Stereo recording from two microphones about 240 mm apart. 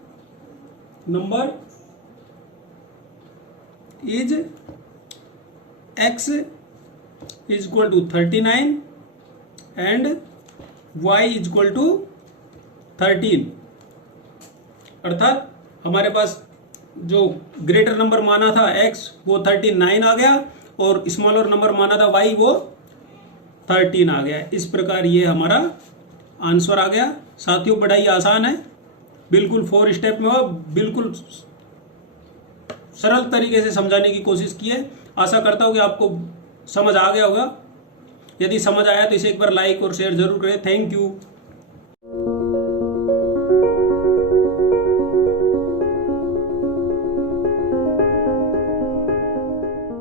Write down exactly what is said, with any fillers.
Number is x is equal to thirty-nine and y is equal to thirteen। अर्थात हमारे पास जो greater number माना था x वो thirty-nine आ गया और स्मॉलर नंबर माना था y वो thirteen आ गया। इस प्रकार ये हमारा आंसर आ गया। साथियों पढ़ाई आसान है, बिल्कुल फोर स्टेप में हो, बिल्कुल सरल तरीके से समझाने की कोशिश की है। आशा करता हूं कि आपको समझ आ गया होगा। यदि समझ आया तो इसे एक बार लाइक और शेयर जरूर करें। Thank you.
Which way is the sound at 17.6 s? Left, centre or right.
Left.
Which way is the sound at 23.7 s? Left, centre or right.
Left.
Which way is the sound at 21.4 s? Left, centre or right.
Left.